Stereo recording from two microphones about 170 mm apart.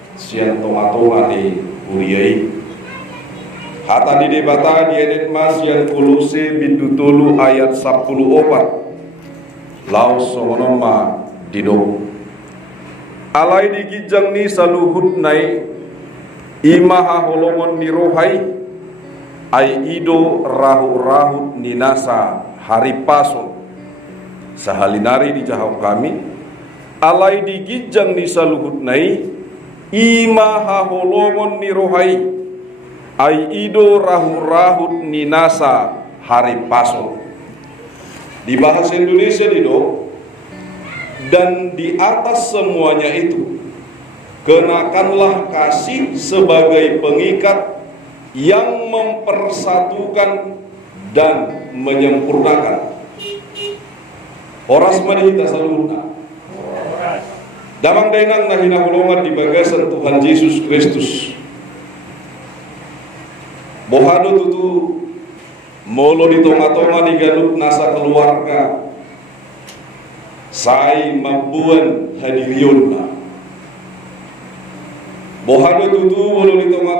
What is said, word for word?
sian toma-toma ni uriai hata di debata di edit mas yang Kolose bidutulu ayat sepuluh opat lau songonoma didok alai di gijang ni saluhut nai imaha holongon ni rohai ai ido rahu-rahut ni nasa hari pason sahalinari di jahau kami alai di gijang ni saluhut nai imaha holongon ni rohai ai ido rahu-rahut ni nasa hari pason. Di bahasa Indonesia dido, dan di atas semuanya itu kenakanlah kasih sebagai pengikat yang mempersatukan dan menyempurnakan. Horas manihita saluna damang dainang nahina hulungan di bagasan Tuhan Yesus Kristus bohado tutu molo di tonga-tonga di galut nasa keluarga sai mabuan hadirion bohado tutu molo di tonga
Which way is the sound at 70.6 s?
40° left (ahead or behind).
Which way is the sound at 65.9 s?
40° left (ahead or behind).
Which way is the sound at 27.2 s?
10° right (ahead or behind).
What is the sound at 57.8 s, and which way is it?
A man's voice, 40° left (ahead or behind).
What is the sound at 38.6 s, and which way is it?
A man's voice, 35° left (ahead or behind).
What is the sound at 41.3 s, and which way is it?
A man's voice, 40° left (ahead or behind).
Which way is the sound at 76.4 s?
40° left (ahead or behind).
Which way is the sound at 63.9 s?
35° left (ahead or behind).